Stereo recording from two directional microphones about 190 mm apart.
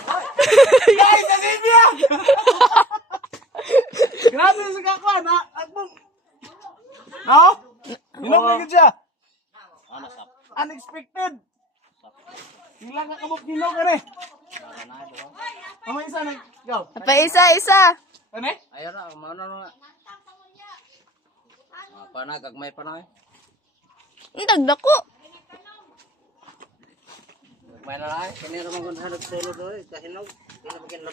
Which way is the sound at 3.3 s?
5° left (ahead or behind).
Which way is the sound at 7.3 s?
20° left (ahead or behind).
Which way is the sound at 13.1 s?
5° left (ahead or behind).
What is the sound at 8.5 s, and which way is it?
A man's voice, 35° left (ahead or behind).